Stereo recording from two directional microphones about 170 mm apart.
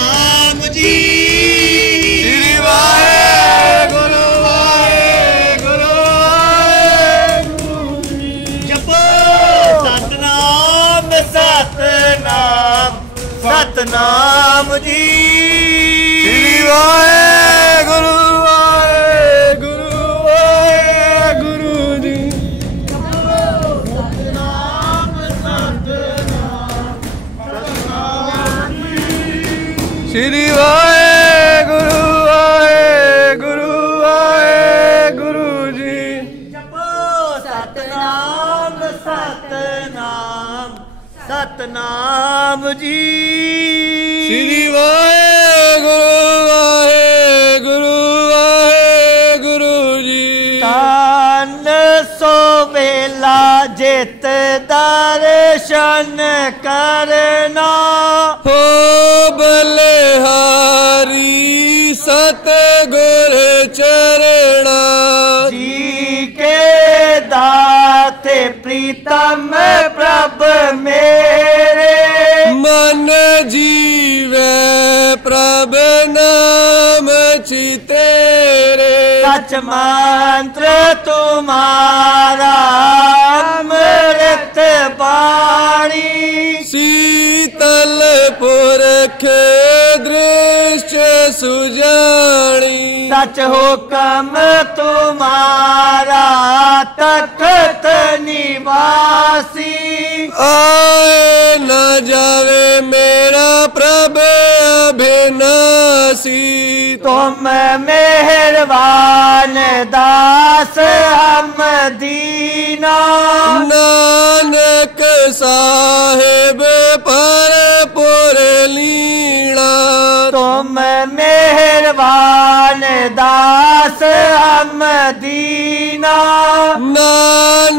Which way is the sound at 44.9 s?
40° left (ahead or behind).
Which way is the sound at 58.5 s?
35° left (ahead or behind).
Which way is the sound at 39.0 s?
5° right (ahead or behind).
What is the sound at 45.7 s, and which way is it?
Music, 30° left (ahead or behind).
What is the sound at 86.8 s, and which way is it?
Mantra, 30° left (ahead or behind).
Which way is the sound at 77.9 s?
30° left (ahead or behind).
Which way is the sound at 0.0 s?
60° left (ahead or behind).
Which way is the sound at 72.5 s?
30° left (ahead or behind).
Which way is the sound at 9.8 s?
55° left (ahead or behind).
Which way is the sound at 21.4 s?
5° right (ahead or behind).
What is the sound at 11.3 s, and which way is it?
Chant, 35° left (ahead or behind).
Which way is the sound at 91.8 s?
30° left (ahead or behind).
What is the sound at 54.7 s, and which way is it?
Music, centre (ahead or behind).